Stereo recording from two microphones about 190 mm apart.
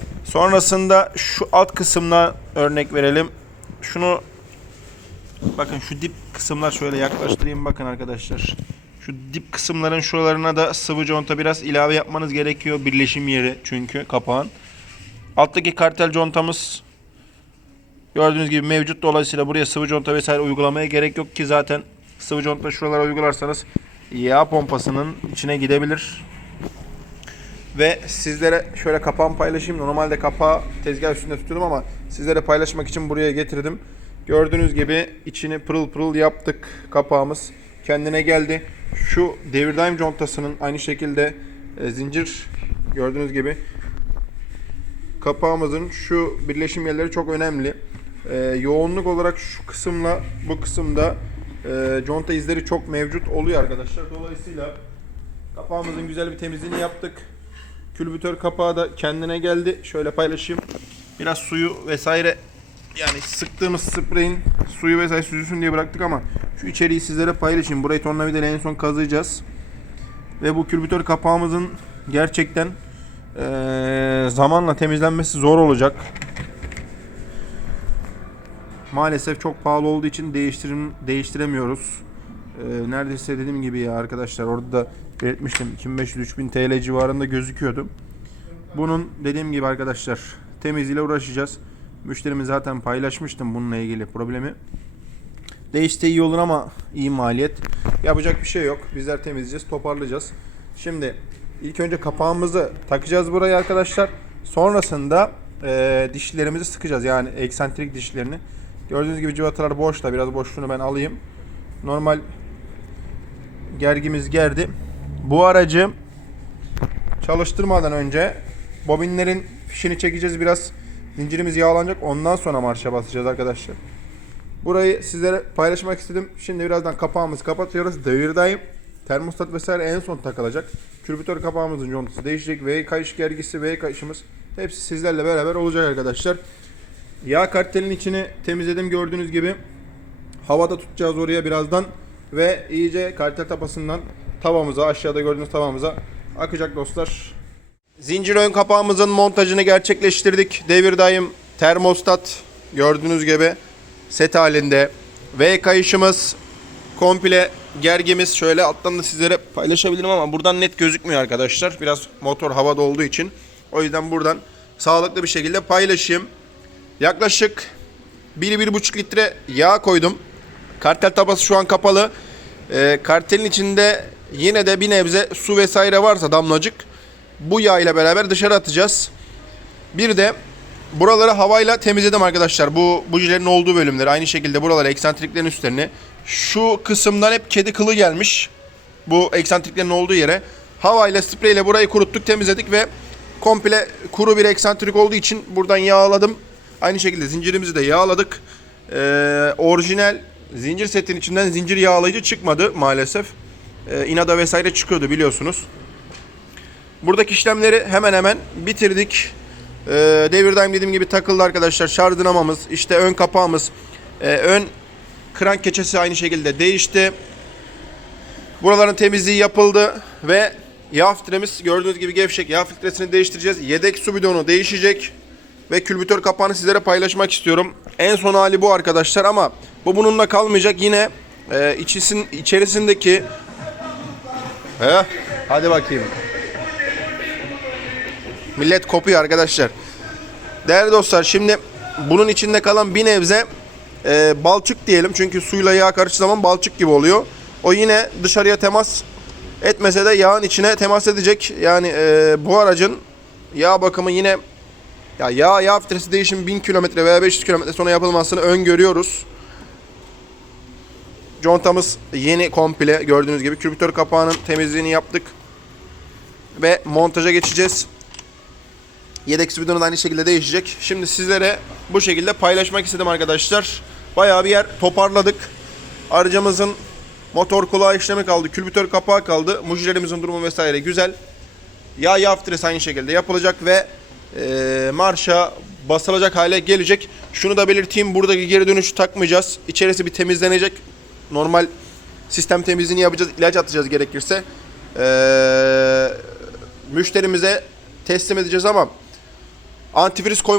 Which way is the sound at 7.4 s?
10° right (ahead or behind).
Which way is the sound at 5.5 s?
Centre (ahead or behind).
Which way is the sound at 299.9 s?
15° right (ahead or behind).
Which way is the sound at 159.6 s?
40° right (ahead or behind).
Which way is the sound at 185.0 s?
5° right (ahead or behind).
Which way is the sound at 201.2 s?
15° right (ahead or behind).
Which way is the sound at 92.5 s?
10° right (ahead or behind).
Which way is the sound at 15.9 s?
25° right (ahead or behind).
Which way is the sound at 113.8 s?
10° right (ahead or behind).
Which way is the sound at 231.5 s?
10° right (ahead or behind).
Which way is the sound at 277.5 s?
15° right (ahead or behind).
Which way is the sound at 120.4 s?
20° right (ahead or behind).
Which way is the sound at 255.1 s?
10° right (ahead or behind).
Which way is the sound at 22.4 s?
15° right (ahead or behind).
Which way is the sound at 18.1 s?
25° right (ahead or behind).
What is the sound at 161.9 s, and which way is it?
A man's voice, 10° right (ahead or behind).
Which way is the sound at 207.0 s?
10° right (ahead or behind).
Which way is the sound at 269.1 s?
20° right (ahead or behind).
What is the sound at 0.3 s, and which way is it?
Speech, 5° left (ahead or behind).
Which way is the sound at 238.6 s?
15° right (ahead or behind).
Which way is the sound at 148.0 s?
5° right (ahead or behind).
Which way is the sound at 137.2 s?
10° right (ahead or behind).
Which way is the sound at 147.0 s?
45° right (ahead or behind).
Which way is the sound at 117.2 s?
20° right (ahead or behind).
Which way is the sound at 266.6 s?
10° right (ahead or behind).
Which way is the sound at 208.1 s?
15° right (ahead or behind).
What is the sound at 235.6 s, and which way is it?
A man's voice, 15° left (ahead or behind).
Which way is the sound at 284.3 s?
25° right (ahead or behind).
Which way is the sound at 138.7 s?
5° right (ahead or behind).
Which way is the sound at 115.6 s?
5° right (ahead or behind).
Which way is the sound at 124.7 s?
15° right (ahead or behind).